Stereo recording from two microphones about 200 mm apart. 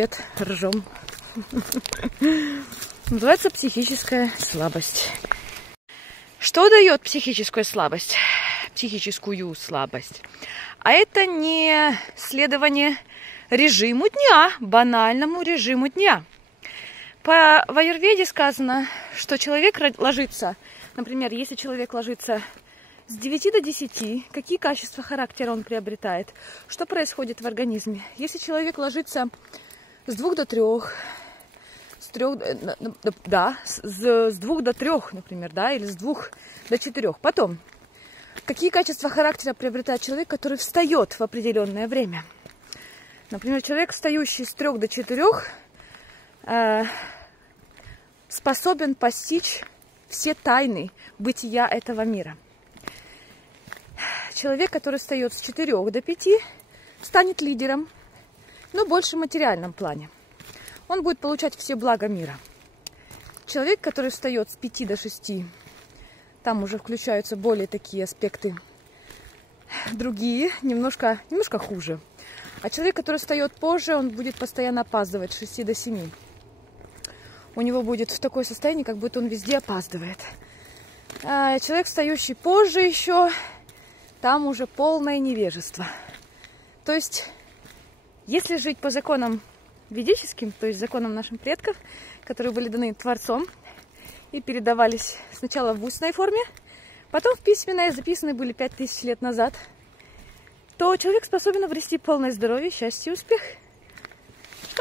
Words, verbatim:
Ржем. Называется психическая слабость. Что дает психическую слабость? Психическую слабость. А это не следование режиму дня, банальному режиму дня. По в аюрведе сказано, что человек ложится, например, если человек ложится с девяти до десяти, какие качества характера он приобретает, что происходит в организме. Если человек ложится с двух до трех, с трех, да, с, с двух до трех, например, да, или с двух до четырех. Потом, какие качества характера приобретает человек, который встает в определенное время. Например, человек, встающий с трех до четырех, э, способен постичь все тайны бытия этого мира. Человек, который встает с четырех до пяти, станет лидером, но больше в материальном плане. Он будет получать все блага мира. Человек, который встает с пяти до шести, там уже включаются более такие аспекты, другие, немножко, немножко хуже. А человек, который встает позже, он будет постоянно опаздывать с шести до семи. У него будет в такое состояние, как будто он везде опаздывает. А человек, встающий позже еще, там уже полное невежество. То есть, если жить по законам ведическим, то есть законам наших предков, которые были даны Творцом и передавались сначала в устной форме, потом в письменной, записаны были пять тысяч лет назад, то человек способен обрести полное здоровье, счастье и успех.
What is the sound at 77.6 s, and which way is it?
Speech, 15° left (ahead or behind).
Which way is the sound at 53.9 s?
10° left (ahead or behind).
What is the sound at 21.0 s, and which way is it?
Speech, 10° left (ahead or behind).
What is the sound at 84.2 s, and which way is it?
Speech, 15° left (ahead or behind).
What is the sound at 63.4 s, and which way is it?
Speech, 15° left (ahead or behind).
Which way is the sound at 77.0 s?
10° left (ahead or behind).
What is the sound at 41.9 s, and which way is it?
Speech, 10° left (ahead or behind).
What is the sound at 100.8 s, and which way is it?
Speech, 10° left (ahead or behind).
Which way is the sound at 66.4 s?
15° left (ahead or behind).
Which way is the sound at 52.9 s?
65° right (ahead or behind).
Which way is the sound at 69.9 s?
15° left (ahead or behind).